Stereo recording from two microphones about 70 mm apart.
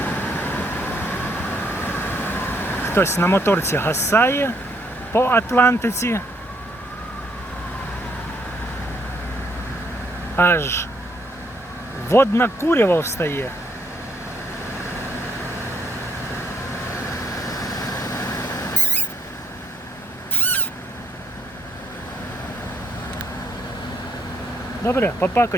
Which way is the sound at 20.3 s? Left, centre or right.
Left.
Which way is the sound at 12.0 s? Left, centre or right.
Left.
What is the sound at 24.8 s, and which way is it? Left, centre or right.
Speech, left.